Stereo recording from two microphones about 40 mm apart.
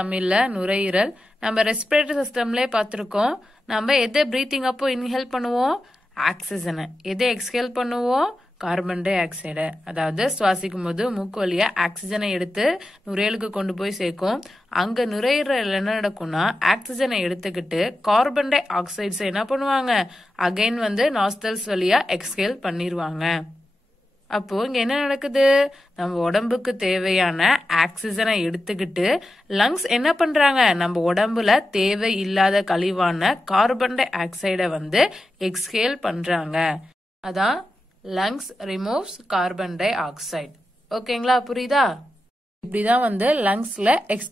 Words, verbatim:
தமிழ்ல நுரையீரல். நம்ம ரெஸ்பிரேட்டரி சிஸ்டம்லயே பார்த்திருக்கோம். நம்ம எதை பிரீத்திங் அப்போ இன்ஹேல் பண்ணுவோம்? ஆக்சிஜனை. எதை எக்ஸ்ஹேல் பண்ணுவோம்? Carbon di oxide. அதாவது சுவாசிக்கும் போது மூக்கு வழியா ஆக்சிஜனை எடுத்து நுரையீரலுக்கு கொண்டு போய் சேர்க்கும். அங்க நுரையீரல் என்ன நடக்கும்னா ஆக்சிஜனை எடுத்துக்கிட்டு கார்பன் டை ஆக்சைட்ஸ் என்ன பண்ணுவாங்க? அகைன் வந்து நாஸ்டல்ஸ் வழியா எக்ஸ்ஹேல் பண்ணிடுவாங்க. அப்போ இங்க என்ன நடக்குது? நம்ம உடம்புக்கு தேவையான ஆக்சிஜனை எடுத்துக்கிட்டு லங்ஸ் என்ன பண்றாங்க? நம்ம உடம்புல தேவை இல்லாத கழிவான கார்பன் டை ஆக்சைடை வந்து எக்ஸ்ஹேல் பண்றாங்க. அதான் lungs removes carbon dioxide. ஓகேங்களா? புரியுதா? இப்படிதான் வந்து லங்ஸ்ல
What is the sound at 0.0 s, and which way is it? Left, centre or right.
A woman's voice, right.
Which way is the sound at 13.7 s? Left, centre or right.
Centre.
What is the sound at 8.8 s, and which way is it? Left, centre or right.
A woman's voice, right.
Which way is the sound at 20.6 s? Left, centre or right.
Centre.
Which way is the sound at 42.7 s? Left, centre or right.
Right.